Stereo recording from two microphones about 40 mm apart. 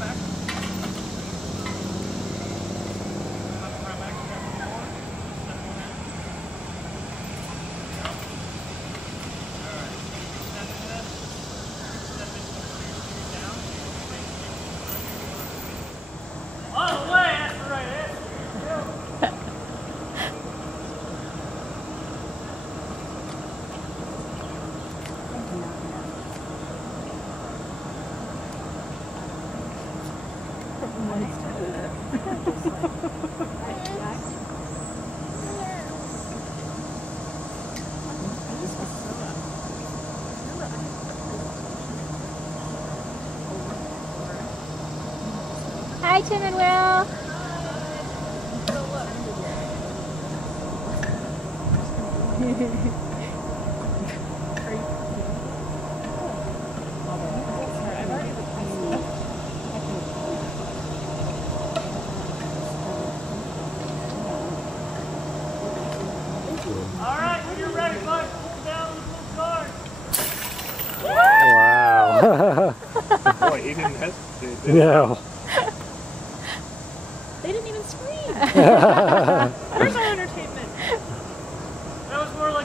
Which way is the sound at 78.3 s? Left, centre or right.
Right.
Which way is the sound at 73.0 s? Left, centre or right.
Right.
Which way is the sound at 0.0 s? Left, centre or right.
Centre.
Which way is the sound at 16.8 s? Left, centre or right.
Centre.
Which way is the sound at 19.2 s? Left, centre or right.
Right.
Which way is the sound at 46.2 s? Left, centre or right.
Right.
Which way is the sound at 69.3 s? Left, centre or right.
Centre.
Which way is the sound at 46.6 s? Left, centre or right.
Right.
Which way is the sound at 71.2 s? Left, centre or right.
Centre.